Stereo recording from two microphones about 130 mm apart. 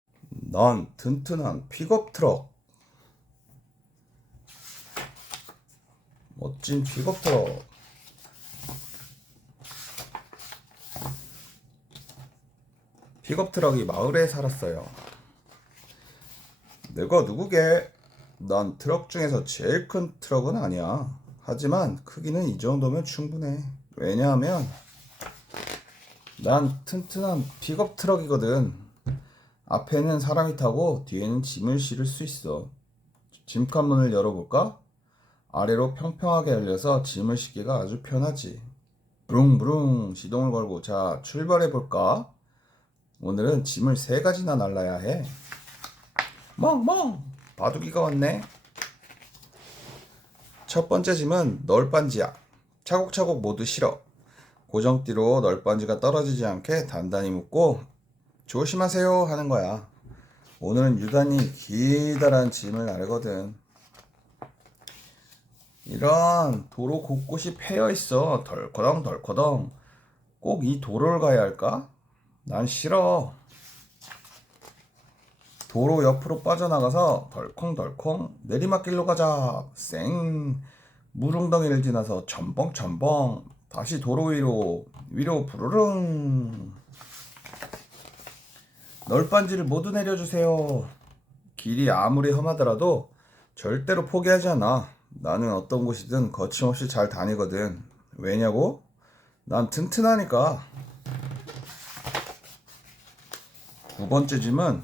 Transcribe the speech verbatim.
넌 튼튼한 픽업 트럭. 멋진 픽업 트럭. 픽업 트럭이 마을에 살았어요. 내가 누구게? 난 트럭 중에서 제일 큰 트럭은 아니야. 하지만 크기는 이 정도면 충분해. 왜냐하면 난 튼튼한 픽업 트럭이거든. 앞에는 사람이 타고 뒤에는 짐을 실을 수 있어. 짐칸 문을 열어볼까? 아래로 평평하게 열려서 짐을 싣기가 아주 편하지. 부릉부릉 시동을 걸고 자 출발해볼까? 오늘은 짐을 세 가지나 날라야 해. 멍멍! 바둑이가 왔네. 첫 번째 짐은 널빤지야. 차곡차곡 모두 실어. 고정띠로 널빤지가 떨어지지 않게 단단히 묶고 조심하세요 하는 거야. 오늘은 유단히 기다란 짐을 나르거든. 이런 도로 곳곳이 패여 있어. 덜커덩 덜커덩. 꼭 이 도로를 가야 할까? 난 싫어. 도로 옆으로 빠져나가서 덜컹덜컹 내리막길로 가자. 쌩. 물웅덩이를 지나서 첨벙첨벙 다시 도로 위로 위로 부르릉. 널빤지를 모두 내려주세요. 길이 아무리 험하더라도 절대로 포기하지 않아. 나는 어떤 곳이든 거침없이 잘 다니거든. 왜냐고? 난 튼튼하니까. 두 번째 짐은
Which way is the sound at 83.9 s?
15° left (ahead or behind).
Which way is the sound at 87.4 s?
10° right (ahead or behind).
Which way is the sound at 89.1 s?
25° left (ahead or behind).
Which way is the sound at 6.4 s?
30° left (ahead or behind).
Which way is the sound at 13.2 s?
15° left (ahead or behind).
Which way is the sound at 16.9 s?
25° left (ahead or behind).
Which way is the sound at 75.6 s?
25° left (ahead or behind).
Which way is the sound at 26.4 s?
35° left (ahead or behind).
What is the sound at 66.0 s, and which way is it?
Speech, 25° left (ahead or behind).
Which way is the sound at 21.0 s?
25° left (ahead or behind).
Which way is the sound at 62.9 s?
25° left (ahead or behind).